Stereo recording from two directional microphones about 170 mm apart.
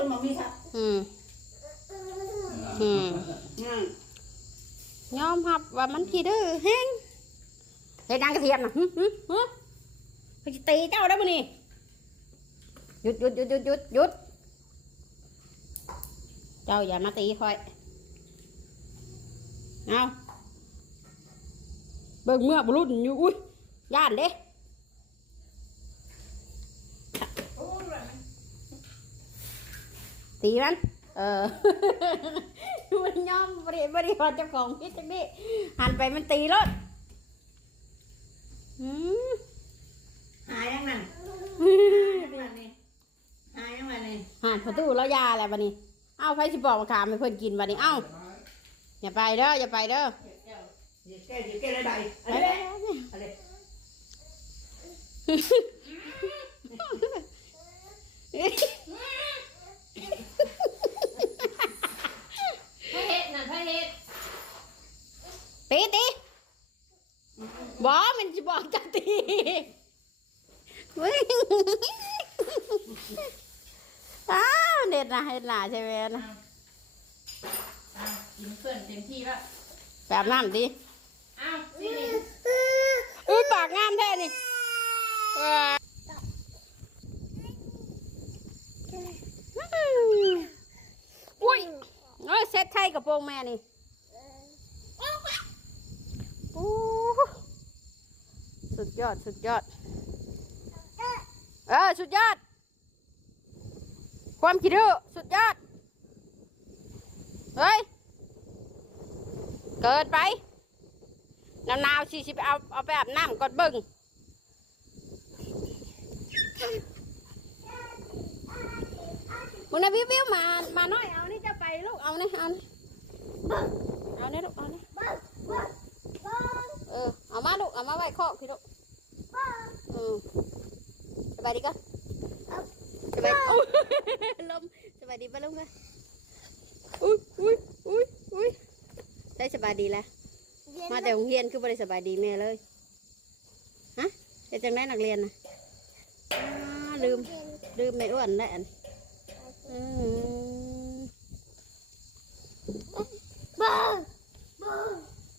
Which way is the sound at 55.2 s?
25° left (ahead or behind).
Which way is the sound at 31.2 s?
20° left (ahead or behind).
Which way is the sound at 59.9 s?
30° left (ahead or behind).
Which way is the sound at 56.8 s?
30° left (ahead or behind).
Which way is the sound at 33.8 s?
10° left (ahead or behind).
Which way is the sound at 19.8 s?
45° left (ahead or behind).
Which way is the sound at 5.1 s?
Centre (ahead or behind).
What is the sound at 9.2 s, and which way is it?
A woman's voice, 35° left (ahead or behind).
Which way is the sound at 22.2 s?
40° left (ahead or behind).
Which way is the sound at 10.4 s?
50° left (ahead or behind).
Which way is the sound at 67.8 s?
30° left (ahead or behind).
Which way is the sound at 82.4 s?
45° right (ahead or behind).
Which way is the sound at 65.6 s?
30° left (ahead or behind).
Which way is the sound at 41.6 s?
10° left (ahead or behind).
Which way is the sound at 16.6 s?
50° left (ahead or behind).